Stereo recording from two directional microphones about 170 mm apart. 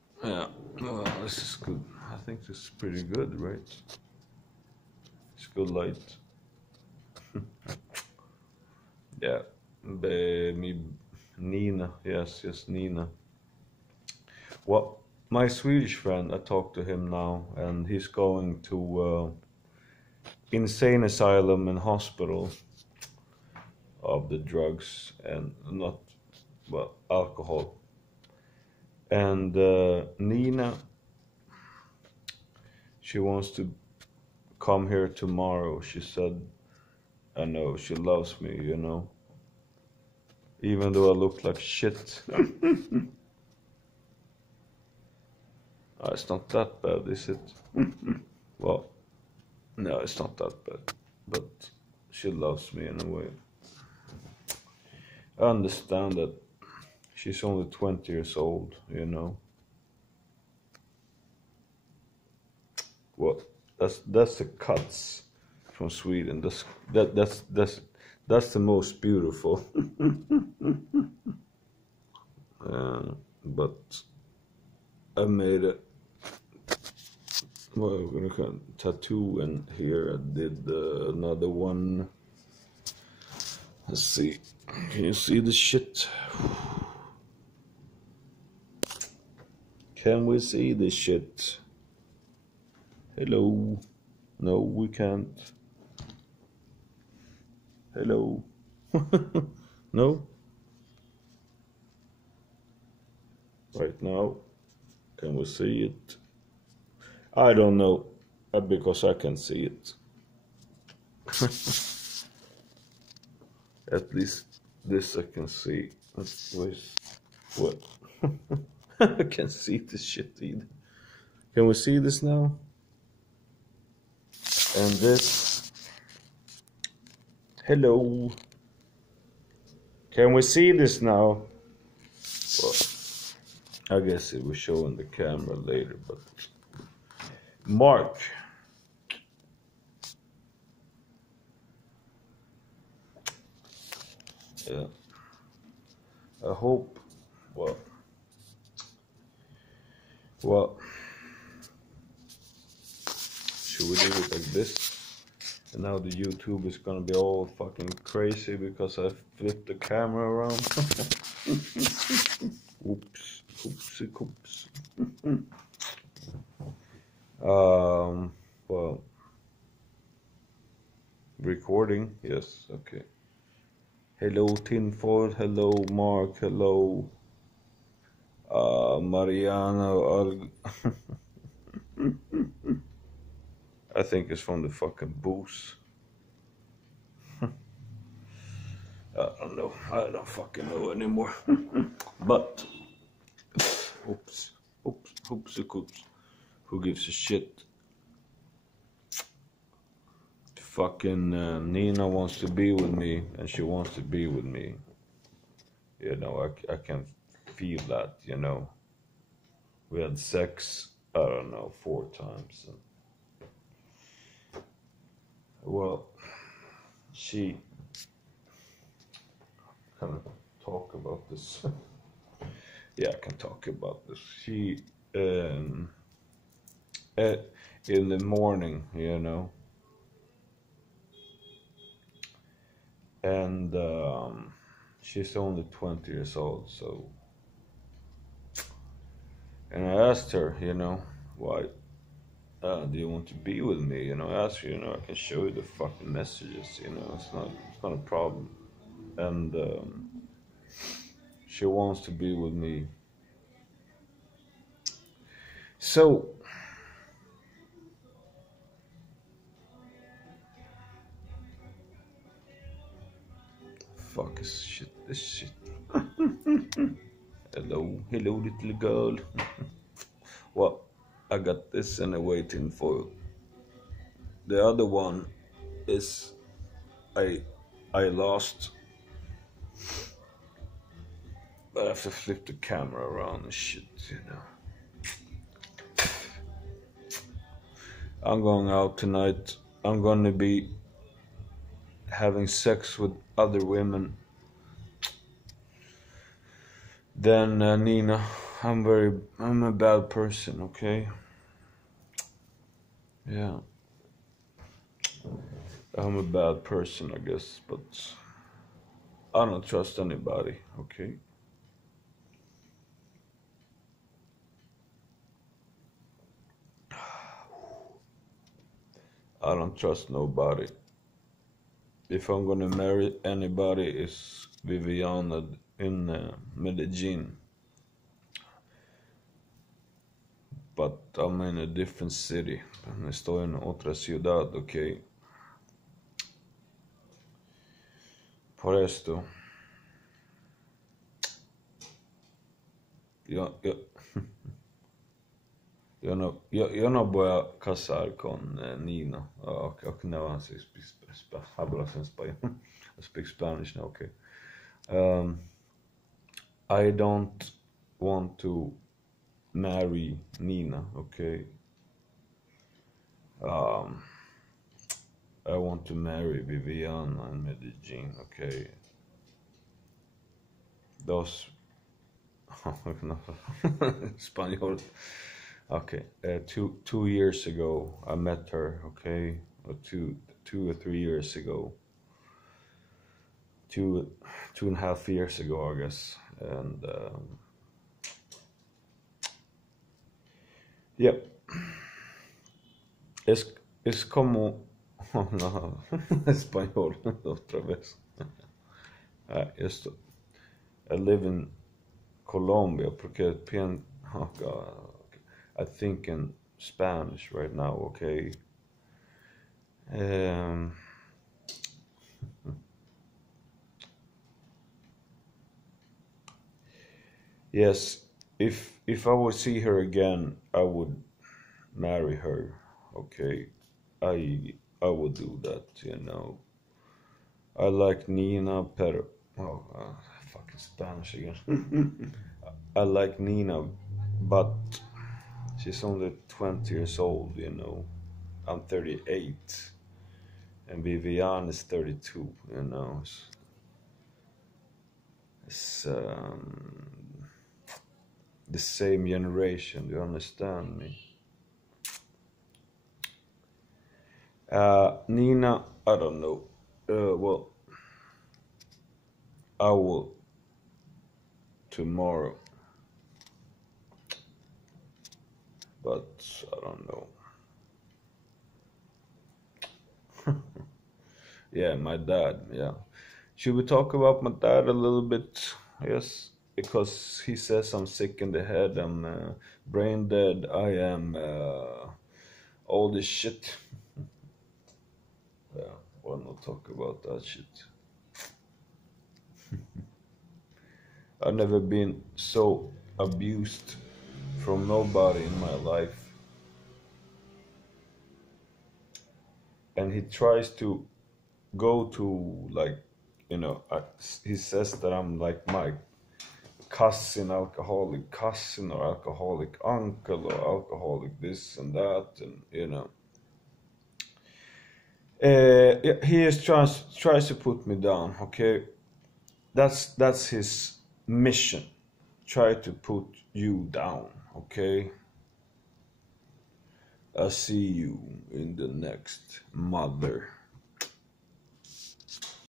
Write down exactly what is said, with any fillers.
Yeah, well, this is good. I think this is pretty good, right? It's good light. Yeah, the, me, Nina, yes, yes, Nina. Well, my Swedish friend, I talked to him now, and he's going to uh, insane asylum and hospital of the drugs and not, well, alcohol. And uh, Nina, she wants to come here tomorrow. She said, I know, she loves me, you know, even though I look like shit. Oh, it's not that bad, is it? Well, no, it's not that bad, but she loves me in a way. I understand that she's only twenty years old, you know. Well, that's that's the cuts from Sweden. That's that that's that's that's the most beautiful. uh, but I made a well, we're gonna tattoo, and here I did uh, another one. Let's see. Can you see the shit? Can we see this shit? Hello. No, we can't. Hello. No? Right now. Can we see it? I don't know. Because I can see it. At least this I can see. Where's what? I can't see this shit either. Can we see this now? And this. Hello. Can we see this now? Well, I guess it will show on the camera later, but Mark. Yeah. I hope, well, well, should we do it like this? And now the YouTube is gonna be all fucking crazy because I flipped the camera around. Oops, oopsie, oops. um, well, recording, yes, okay. Hello Tinfoil, hello Mark, hello uh, Mariana. I think it's from the fucking booze. I don't know, I don't fucking know anymore. But, oops, oops, oops, oops, who gives a shit? Fucking uh, Nina wants to be with me, and she wants to be with me. You know, I, I can feel that, you know. We had sex, I don't know, four times. And, well, she can I talk about this. Yeah, I can talk about this. She, um, uh, in the morning, you know. And um, she's only twenty years old, so. And I asked her, you know, why uh, do you want to be with me? You know, I asked her, you know, I can show you the fucking messages, you know, it's not, it's not a problem. And um, she wants to be with me. So, fuck is shit, this shit. Hello, hello little girl. Well, I got this in a waiting foil. The other one is I I lost, but I have to flip the camera around and shit, you know. I'm going out tonight. I'm gonna be having sex with other women than uh, Nina. I'm very, I'm a bad person, okay? Yeah. I'm a bad person, I guess, but I don't trust anybody, okay? I don't trust nobody. If I'm gonna marry anybody, it's Viviana in uh, Medellin. But I'm in a different city. Estoy en otra ciudad, okay? Por esto. Yo, yo, yo, no, yo, yo no voy a casar con uh, Nina. Oh, okay, okay, no, I speak, I speak Spanish now, okay. Um, I don't want to marry Nina, okay? Um, I want to marry Viviana in Medellin, okay? Those... no, Spanish. Okay, uh, two two years ago I met her, okay? Or two two or three years ago. Two two and a half years ago, I guess, and um, yep. Es es como oh, no español otra vez. uh, esto. I live in Colombia porque pen oh God, okay. I think in Spanish right now, okay. Um. Yes, if if I would see her again, I would marry her. Okay, I I would do that. You know, I like Nina, pero oh, uh, fucking Spanish again. I like Nina, but she's only twenty years old. You know, I'm thirty-eight, and Vivian is thirty-two. You know, it's, it's um. the same generation, do you understand me? Uh, Nina, I don't know. Uh, well, I will tomorrow, but I don't know. Yeah, my dad, yeah. Should we talk about my dad a little bit? Yes. Because he says I'm sick in the head, I'm uh, brain dead, I am uh, all this shit. Yeah, we'll not talk about that shit. I've never been so abused from nobody in my life. And he tries to go to, like, you know, I, he says that I'm like Mike. Cousin alcoholic cousin or alcoholic uncle or alcoholic this and that, and you know, uh, he is tries tries to put me down. Okay, that's that's his mission. Try to put you down. Okay, I'll see you in the next mother.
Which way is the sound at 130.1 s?
25° right (ahead or behind).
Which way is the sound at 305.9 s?
Centre (ahead or behind).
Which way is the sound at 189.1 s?
5° left (ahead or behind).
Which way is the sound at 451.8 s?
5° left (ahead or behind).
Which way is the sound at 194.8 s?
5° right (ahead or behind).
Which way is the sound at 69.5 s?
25° left (ahead or behind).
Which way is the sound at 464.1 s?
15° right (ahead or behind).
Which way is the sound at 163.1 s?
5° left (ahead or behind).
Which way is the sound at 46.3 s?
Centre (ahead or behind).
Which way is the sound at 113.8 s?
10° left (ahead or behind).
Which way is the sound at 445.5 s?
10° left (ahead or behind).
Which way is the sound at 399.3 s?
5° right (ahead or behind).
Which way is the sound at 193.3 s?
35° left (ahead or behind).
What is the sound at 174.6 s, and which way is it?
Speech, 10° left (ahead or behind).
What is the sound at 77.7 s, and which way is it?
Speech, 40° right (ahead or behind).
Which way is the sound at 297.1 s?
5° left (ahead or behind).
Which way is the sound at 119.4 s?
15° left (ahead or behind).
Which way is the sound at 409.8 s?
Centre (ahead or behind).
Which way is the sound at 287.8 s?
10° left (ahead or behind).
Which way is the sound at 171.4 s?
10° left (ahead or behind).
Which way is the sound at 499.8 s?
10° right (ahead or behind).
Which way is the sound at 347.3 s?
5° right (ahead or behind).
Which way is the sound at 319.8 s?
10° right (ahead or behind).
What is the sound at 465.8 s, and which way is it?
Speech, 15° right (ahead or behind).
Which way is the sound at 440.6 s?
5° left (ahead or behind).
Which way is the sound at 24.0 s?
Centre (ahead or behind).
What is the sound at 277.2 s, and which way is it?
A man's voice, 20° left (ahead or behind).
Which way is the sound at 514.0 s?
Centre (ahead or behind).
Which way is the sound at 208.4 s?
Centre (ahead or behind).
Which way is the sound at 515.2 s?
10° left (ahead or behind).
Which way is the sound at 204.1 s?
5° right (ahead or behind).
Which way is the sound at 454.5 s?
10° left (ahead or behind).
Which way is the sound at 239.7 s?
5° right (ahead or behind).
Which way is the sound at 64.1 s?
10° right (ahead or behind).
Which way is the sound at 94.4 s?
30° right (ahead or behind).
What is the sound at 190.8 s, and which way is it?
Speech, 5° left (ahead or behind).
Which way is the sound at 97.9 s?
30° right (ahead or behind).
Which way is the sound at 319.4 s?
Centre (ahead or behind).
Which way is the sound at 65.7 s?
Centre (ahead or behind).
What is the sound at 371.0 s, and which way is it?
Speech, 5° right (ahead or behind).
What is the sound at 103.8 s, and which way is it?
Speech, 20° right (ahead or behind).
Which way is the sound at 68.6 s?
20° left (ahead or behind).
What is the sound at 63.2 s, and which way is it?
Speech, 5° left (ahead or behind).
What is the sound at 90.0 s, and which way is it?
Speech, 45° right (ahead or behind).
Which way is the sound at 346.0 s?
10° right (ahead or behind).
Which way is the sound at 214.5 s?
20° right (ahead or behind).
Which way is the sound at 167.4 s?
Centre (ahead or behind).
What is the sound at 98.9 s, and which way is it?
Speech, 45° right (ahead or behind).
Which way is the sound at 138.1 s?
10° left (ahead or behind).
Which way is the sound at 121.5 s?
30° right (ahead or behind).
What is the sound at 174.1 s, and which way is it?
Speech, 10° right (ahead or behind).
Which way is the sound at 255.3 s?
10° right (ahead or behind).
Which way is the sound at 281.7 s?
10° left (ahead or behind).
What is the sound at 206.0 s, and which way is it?
Speech, 10° right (ahead or behind).